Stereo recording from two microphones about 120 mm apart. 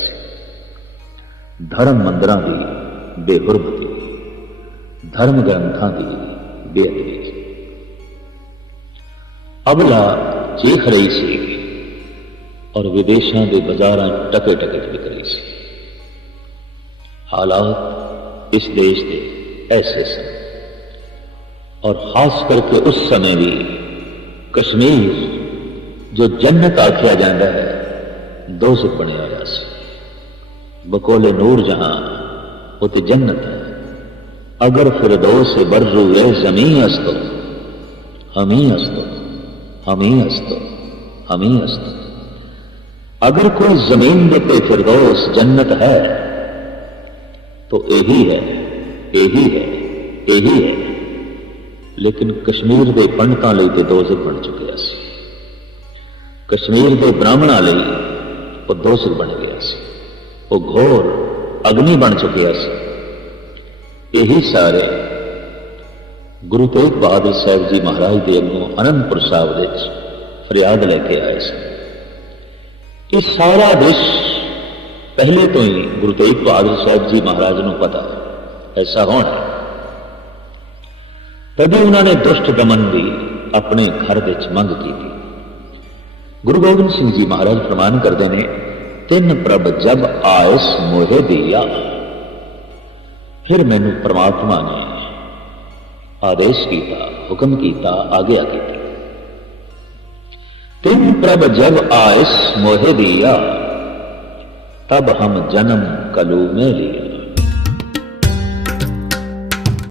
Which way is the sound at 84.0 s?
60° right (ahead or behind).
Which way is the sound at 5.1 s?
40° right (ahead or behind).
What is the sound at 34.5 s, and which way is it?
A man's voice, 65° right (ahead or behind).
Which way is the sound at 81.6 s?
60° right (ahead or behind).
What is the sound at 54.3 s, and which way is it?
A man's voice, 40° right (ahead or behind).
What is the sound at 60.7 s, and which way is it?
A man's voice, 85° right.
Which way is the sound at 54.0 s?
55° right (ahead or behind).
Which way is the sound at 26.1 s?
45° right (ahead or behind).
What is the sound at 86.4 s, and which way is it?
A man's voice, 65° right (ahead or behind).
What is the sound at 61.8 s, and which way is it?
A man's voice, 40° right (ahead or behind).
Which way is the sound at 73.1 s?
50° right (ahead or behind).